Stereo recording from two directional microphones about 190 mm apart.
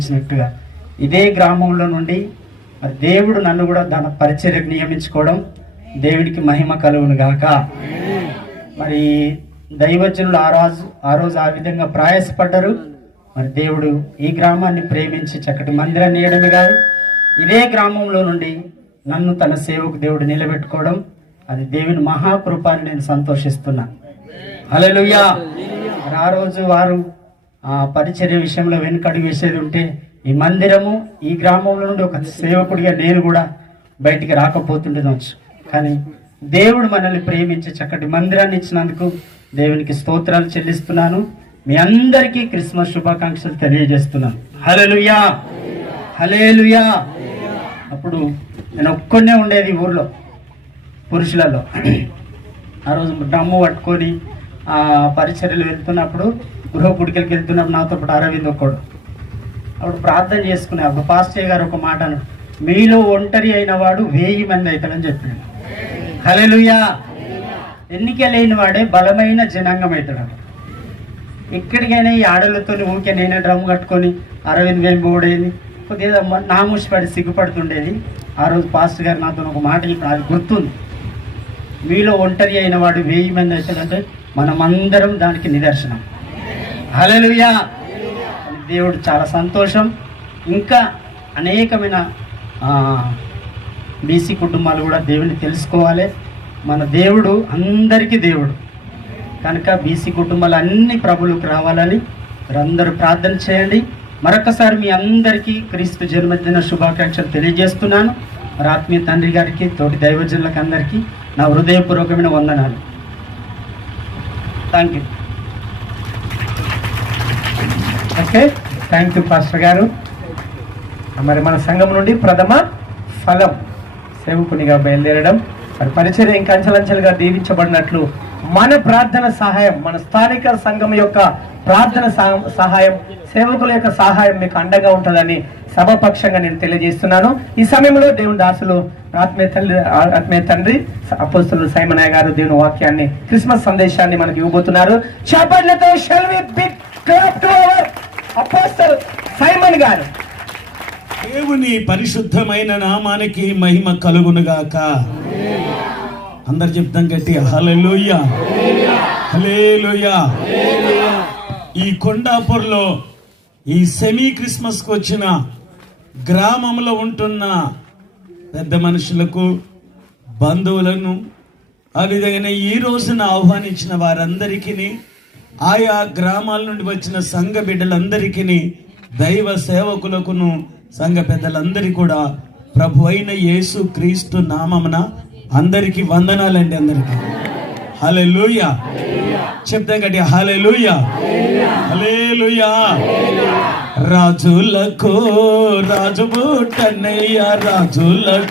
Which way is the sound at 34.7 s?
20° left (ahead or behind).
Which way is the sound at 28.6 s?
50° left (ahead or behind).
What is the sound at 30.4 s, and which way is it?
Speech, 50° left (ahead or behind).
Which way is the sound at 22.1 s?
40° left (ahead or behind).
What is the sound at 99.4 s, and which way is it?
Speech, 20° left (ahead or behind).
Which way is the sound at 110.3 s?
20° left (ahead or behind).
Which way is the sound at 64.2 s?
20° left (ahead or behind).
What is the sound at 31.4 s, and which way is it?
A man's voice, 20° left (ahead or behind).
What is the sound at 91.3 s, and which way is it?
Speech, 20° left (ahead or behind).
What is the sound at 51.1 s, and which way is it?
A man's voice, 20° left (ahead or behind).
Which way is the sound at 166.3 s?
40° left (ahead or behind).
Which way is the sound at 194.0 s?
40° left (ahead or behind).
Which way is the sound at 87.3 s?
20° left (ahead or behind).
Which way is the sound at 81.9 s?
20° left (ahead or behind).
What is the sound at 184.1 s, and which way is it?
Speech, 35° left (ahead or behind).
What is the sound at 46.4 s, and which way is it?
A man's voice, 50° left (ahead or behind).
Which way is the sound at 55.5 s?
50° left (ahead or behind).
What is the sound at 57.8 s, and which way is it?
A man's voice, 20° left (ahead or behind).